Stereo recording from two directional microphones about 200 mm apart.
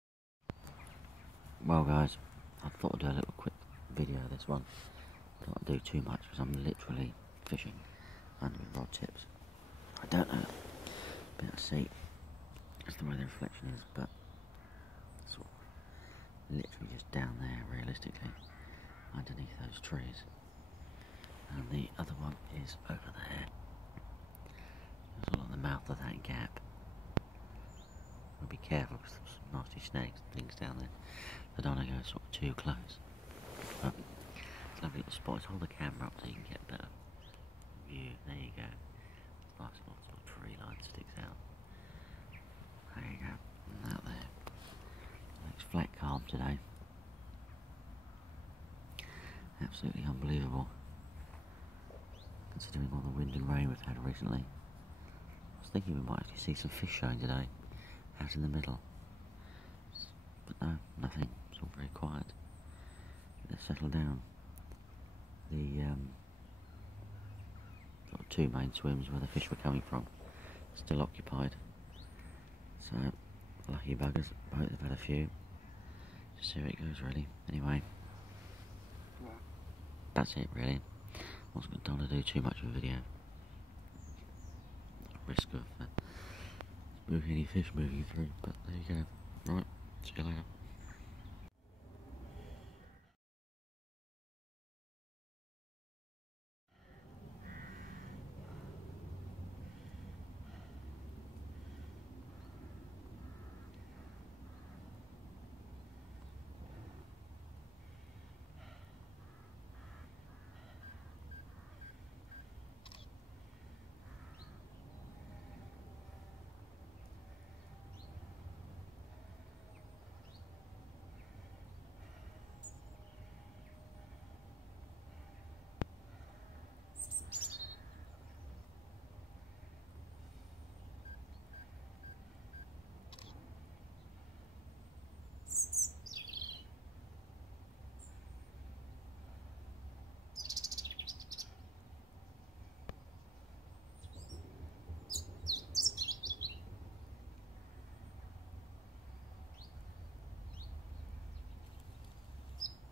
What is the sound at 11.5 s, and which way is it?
Speech, 10° left (ahead or behind).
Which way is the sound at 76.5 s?
5° right (ahead or behind).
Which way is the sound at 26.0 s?
15° right (ahead or behind).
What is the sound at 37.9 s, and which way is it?
Speech, 5° right (ahead or behind).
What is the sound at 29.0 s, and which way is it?
Speech, 15° right (ahead or behind).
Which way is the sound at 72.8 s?
10° right (ahead or behind).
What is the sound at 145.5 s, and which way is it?
Bird, 15° right (ahead or behind).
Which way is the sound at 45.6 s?
5° right (ahead or behind).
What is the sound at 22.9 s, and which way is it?
Whispering, 10° right (ahead or behind).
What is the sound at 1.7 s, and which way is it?
Speech, 10° right (ahead or behind).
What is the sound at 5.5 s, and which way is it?
Speech, 10° right (ahead or behind).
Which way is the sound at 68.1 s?
10° right (ahead or behind).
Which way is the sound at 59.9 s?
10° right (ahead or behind).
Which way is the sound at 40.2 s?
10° right (ahead or behind).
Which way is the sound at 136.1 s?
20° right (ahead or behind).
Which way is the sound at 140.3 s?
15° right (ahead or behind).